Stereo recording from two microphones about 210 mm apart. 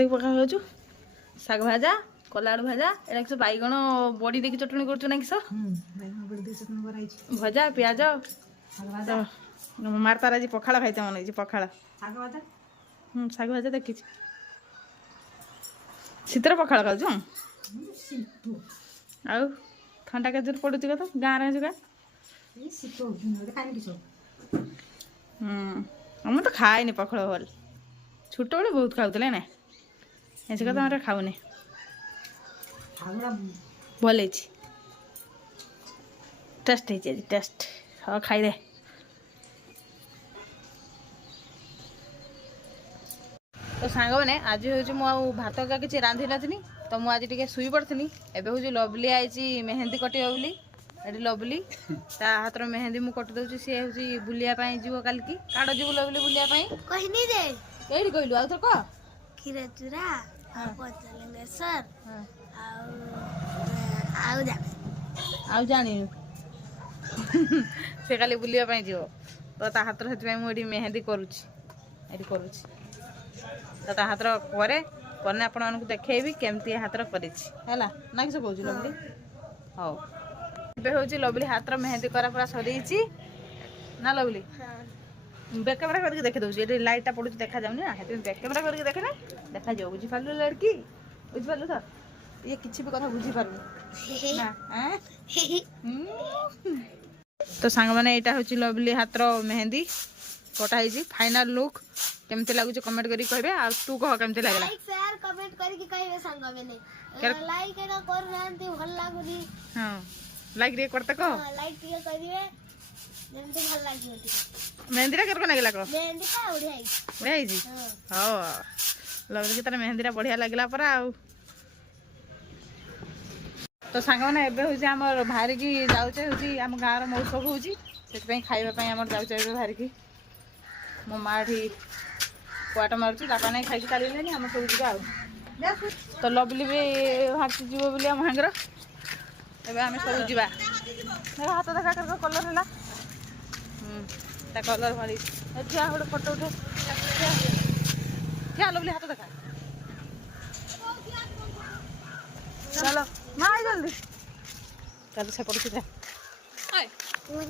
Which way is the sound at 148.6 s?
Centre (ahead or behind).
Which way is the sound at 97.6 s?
10° right (ahead or behind).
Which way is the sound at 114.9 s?
5° right (ahead or behind).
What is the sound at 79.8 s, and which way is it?
Speech, 10° left (ahead or behind).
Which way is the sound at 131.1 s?
5° right (ahead or behind).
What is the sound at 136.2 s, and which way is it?
Speech, 5° right (ahead or behind).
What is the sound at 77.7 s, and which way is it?
A woman's voice, 25° left (ahead or behind).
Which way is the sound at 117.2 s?
10° right (ahead or behind).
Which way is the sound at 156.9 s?
5° right (ahead or behind).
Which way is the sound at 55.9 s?
10° left (ahead or behind).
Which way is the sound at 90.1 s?
Centre (ahead or behind).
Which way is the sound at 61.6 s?
20° right (ahead or behind).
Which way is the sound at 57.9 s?
20° left (ahead or behind).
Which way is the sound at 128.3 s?
10° right (ahead or behind).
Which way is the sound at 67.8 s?
10° right (ahead or behind).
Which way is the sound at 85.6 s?
5° right (ahead or behind).